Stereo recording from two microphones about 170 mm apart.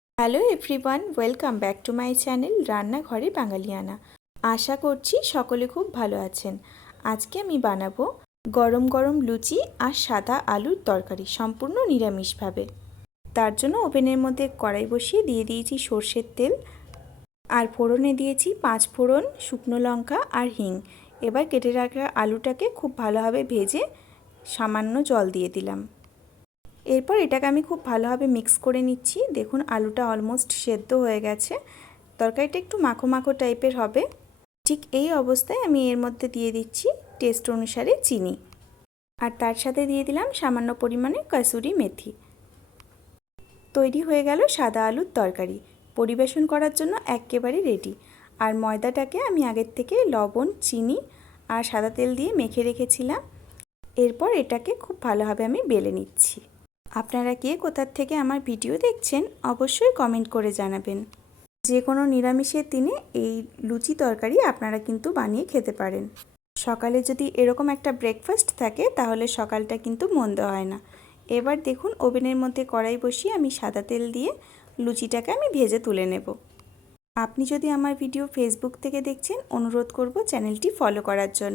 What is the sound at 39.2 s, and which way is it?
Speech, 10° left (ahead or behind).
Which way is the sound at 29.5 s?
20° left (ahead or behind).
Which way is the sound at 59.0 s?
15° left (ahead or behind).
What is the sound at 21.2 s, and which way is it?
Speech, 15° left (ahead or behind).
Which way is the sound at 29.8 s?
5° left (ahead or behind).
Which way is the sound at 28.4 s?
20° left (ahead or behind).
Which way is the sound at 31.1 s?
Centre (ahead or behind).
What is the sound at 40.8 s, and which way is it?
Speech, 10° left (ahead or behind).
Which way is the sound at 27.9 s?
Centre (ahead or behind).